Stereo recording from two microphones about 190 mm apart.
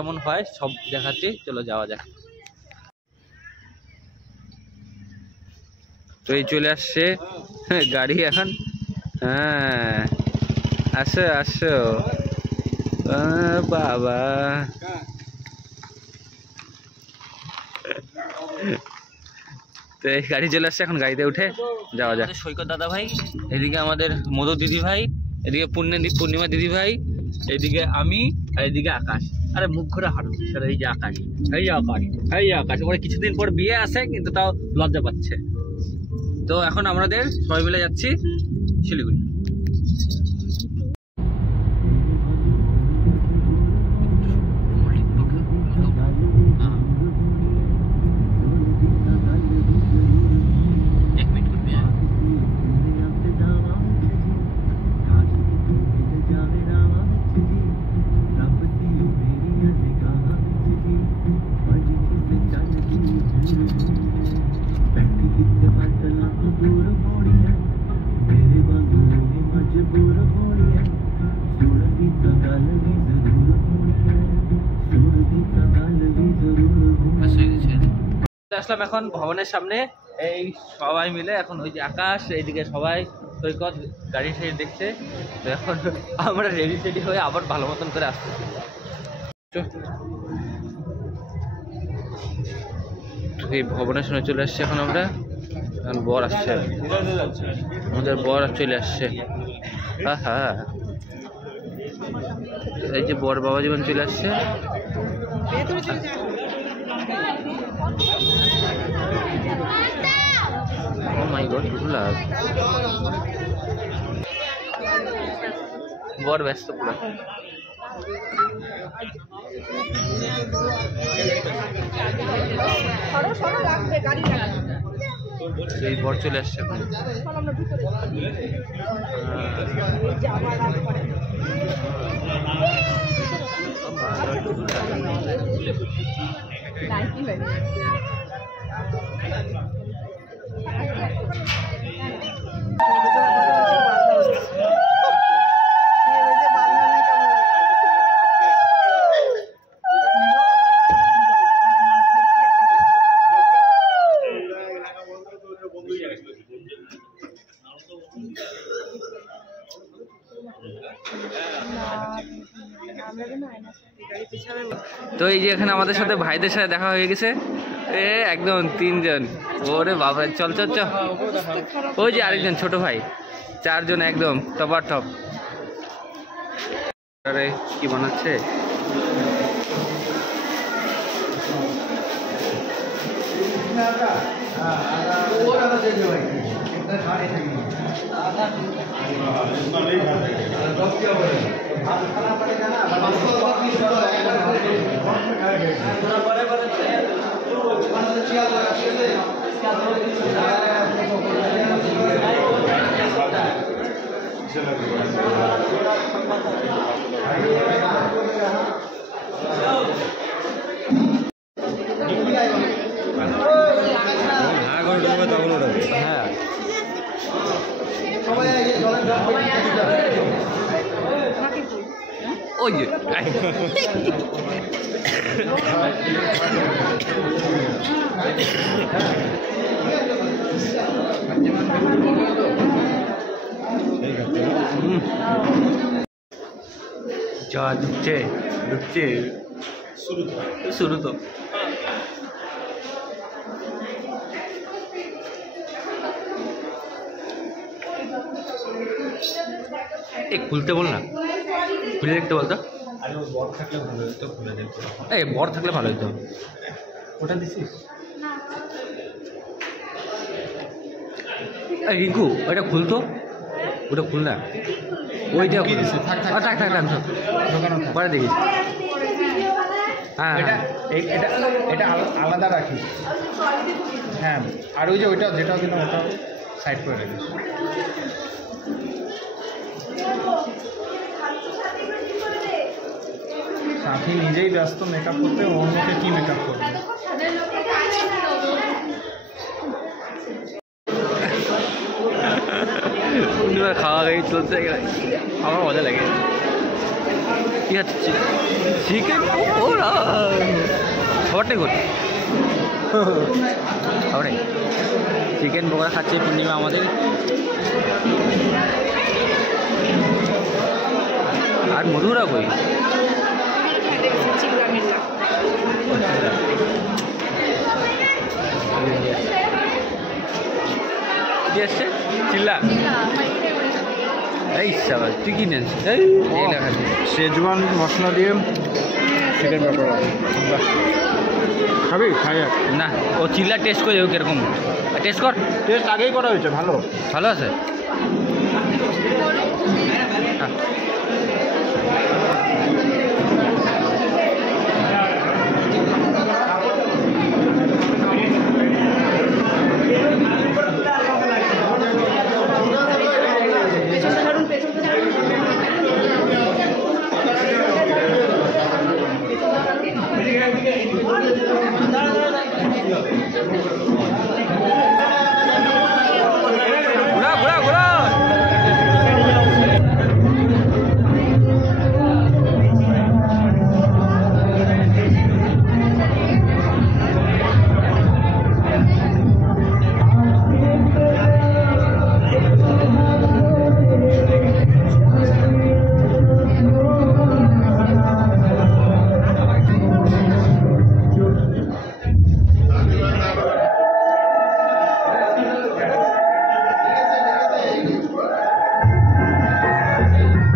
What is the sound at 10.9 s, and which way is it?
Speech, 10° right (ahead or behind).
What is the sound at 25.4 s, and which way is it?
Speech, 60° right (ahead or behind).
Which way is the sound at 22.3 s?
5° left (ahead or behind).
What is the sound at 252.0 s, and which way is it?
A man's voice, 5° right (ahead or behind).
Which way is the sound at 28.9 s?
5° right (ahead or behind).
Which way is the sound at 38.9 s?
15° right (ahead or behind).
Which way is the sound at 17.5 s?
25° right (ahead or behind).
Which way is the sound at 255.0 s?
15° right (ahead or behind).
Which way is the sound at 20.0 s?
10° right (ahead or behind).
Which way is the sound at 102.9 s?
10° right (ahead or behind).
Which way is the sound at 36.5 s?
20° right (ahead or behind).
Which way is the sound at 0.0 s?
20° right (ahead or behind).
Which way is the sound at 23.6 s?
20° right (ahead or behind).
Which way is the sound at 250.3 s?
5° right (ahead or behind).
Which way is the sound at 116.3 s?
10° right (ahead or behind).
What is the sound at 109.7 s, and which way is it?
Crowd, 45° right (ahead or behind).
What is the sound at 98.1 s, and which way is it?
A man's voice, 5° right (ahead or behind).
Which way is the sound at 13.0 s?
15° right (ahead or behind).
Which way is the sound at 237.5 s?
5° right (ahead or behind).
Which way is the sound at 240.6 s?
5° right (ahead or behind).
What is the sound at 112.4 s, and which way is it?
Speech, 50° right (ahead or behind).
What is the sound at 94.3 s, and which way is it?
Speech, centre (ahead or behind).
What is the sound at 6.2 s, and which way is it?
Speech, 10° right (ahead or behind).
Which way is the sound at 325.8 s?
10° right (ahead or behind).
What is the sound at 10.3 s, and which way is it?
Vehicle, 25° right (ahead or behind).